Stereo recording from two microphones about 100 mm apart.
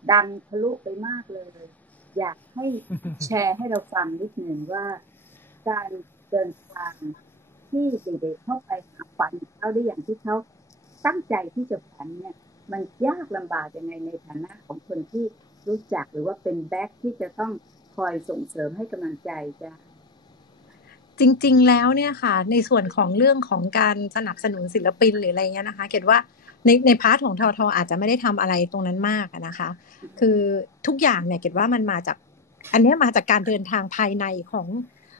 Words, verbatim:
ดังทะลุไปมากเลยอยากให้แชร์ให้เราฟังนิดหนึ่งว่าการเดินทางที่เด็กๆเข้าไปหาฝันเขาได้อย่างที่เขาตั้งใจที่จะฝันเนี่ยมันยากลำบากยังไงในฐานะของคนที่รู้จักหรือว่าเป็นแบ็คที่จะต้องคอยส่งเสริมให้กำลังใจจ้ะจริงๆแล้วเนี่ยค่ะในส่วนของเรื่องของการสนับสนุนศิลปินหรืออะไรเงี้ยนะคะเกดว่าในในพาร์ทของททอาจจะไม่ได้ทำอะไรตรงนั้นมากนะคะคือทุกอย่างเนี่ยเกดว่ามันมาจากอันนี้มาจากการเดินทางภายในของ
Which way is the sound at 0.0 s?
40° right (ahead or behind).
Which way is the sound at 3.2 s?
30° right (ahead or behind).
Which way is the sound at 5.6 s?
25° right (ahead or behind).